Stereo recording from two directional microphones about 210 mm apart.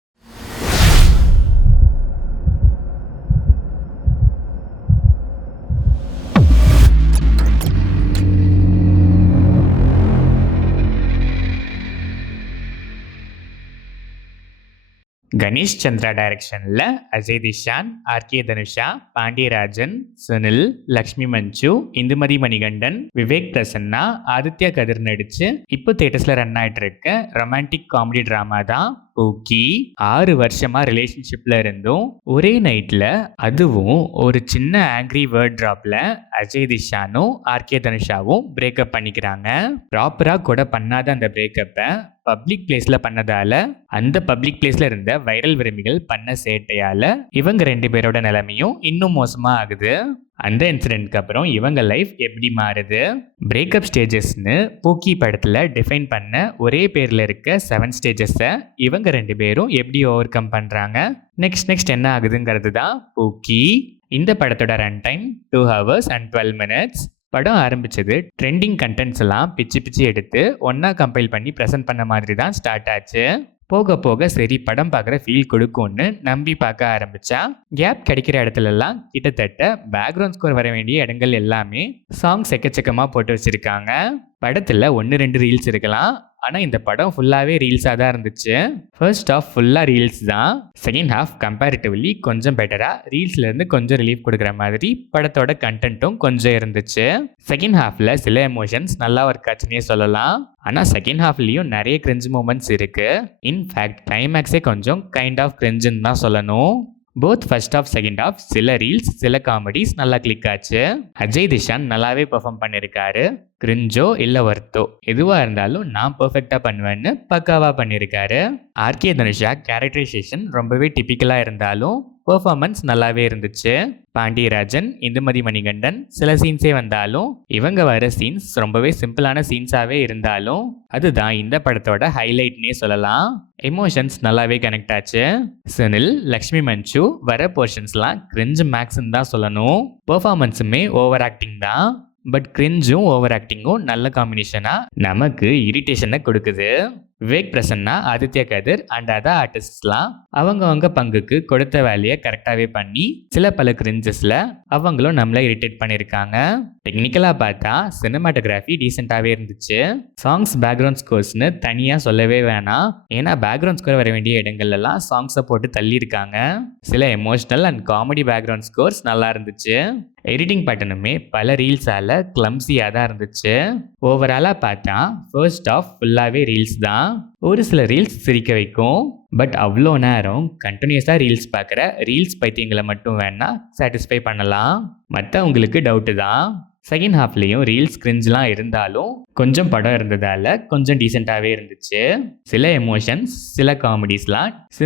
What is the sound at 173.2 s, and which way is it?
Speech, 45° left (ahead or behind).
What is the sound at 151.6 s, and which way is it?
Speech, 50° left (ahead or behind).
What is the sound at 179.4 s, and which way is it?
Speech, 45° left (ahead or behind).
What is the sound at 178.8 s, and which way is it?
Speech, 30° left (ahead or behind).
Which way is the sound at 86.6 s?
50° left (ahead or behind).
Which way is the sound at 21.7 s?
45° left (ahead or behind).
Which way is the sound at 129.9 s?
50° left (ahead or behind).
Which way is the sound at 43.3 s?
50° left (ahead or behind).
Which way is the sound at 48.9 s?
35° left (ahead or behind).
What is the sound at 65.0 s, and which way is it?
Speech, 50° left (ahead or behind).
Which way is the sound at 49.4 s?
50° left (ahead or behind).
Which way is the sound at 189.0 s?
30° left (ahead or behind).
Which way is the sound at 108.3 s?
50° left (ahead or behind).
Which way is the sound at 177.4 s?
40° left (ahead or behind).